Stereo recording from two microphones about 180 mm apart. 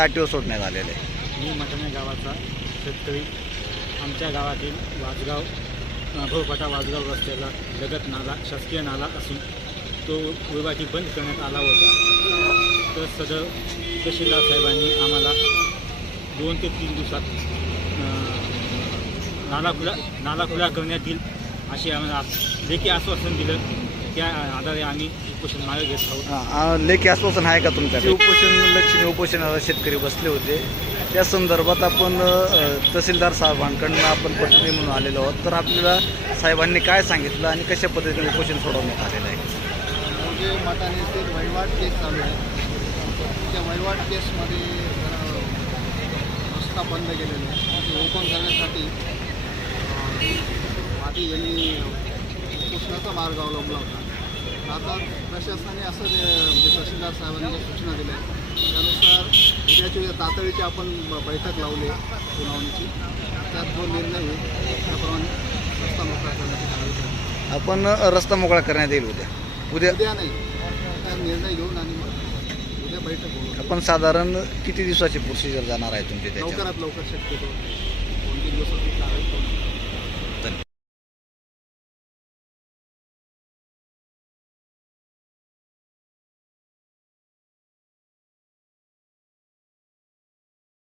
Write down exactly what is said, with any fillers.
Active सोडण्यात आलेले. मी मटणे गावाचा शेतकरी. आमच्या गावातील वाजगाव भोरपाटा वाजगाव रस्त्याला लगत नाला शासकीय नाला असून तो विभागी बंद करण्यात आला होता. तर सदर तहसीलदार साहेबांनी आम्हाला दोन ते तीन दिवसात नाला खुला नाला खुला करण्यात येईल असे आम्हाला लेखी आश्वासन दिलं. त्या आधारे आम्ही उपोषण मागे घेत आहोत. लेखी आश्वासन आहे का तुमच्या? उपोषण लक्षणीय उपोषणाला शेतकरी बसले होते. त्या संदर्भात आपण तहसीलदार साहेबांकडून आपण पटणी म्हणून आलेलो आहोत. तर आपल्याला साहेबांनी काय सांगितलं आणि कशा पद्धतीने उपोषण सोडवण्यात आलेलं आहे? म्हणजे मटाण्यातील वहिवाट केस चालू आहे. त्या वहिवाट केसमध्ये रस्ता बंद केलेला आहे. ते ओपन करण्यासाठी आधी यांनी उपोषणाचा मार्ग अवलंबला होता. आता प्रशासनाने असं म्हणजे तहसीलदार साहेबांनी सूचना दिल्या त्यानुसार उद्याची तातडीची आपण बैठक लावली सुनावणीची. त्यात जो निर्णय होईल त्याप्रमाणे रस्ता मोकळा करण्याची कारवाई आपण रस्ता मोकळा करण्यात येईल उद्या. उद्या उद्या नाही त्या निर्णय घेऊन आणि मग उद्या बैठक होईल. आपण साधारण किती दिवसाची प्रोसिजर जाणार आहे तुमची? लवकरात लवकर शक्यतो दोन तीन दिवसाची कारवाई.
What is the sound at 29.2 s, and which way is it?
Speech, 15° left (ahead or behind).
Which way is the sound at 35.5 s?
10° left (ahead or behind).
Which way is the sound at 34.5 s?
55° left (ahead or behind).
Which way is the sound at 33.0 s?
10° left (ahead or behind).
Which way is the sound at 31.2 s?
15° left (ahead or behind).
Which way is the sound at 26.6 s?
15° left (ahead or behind).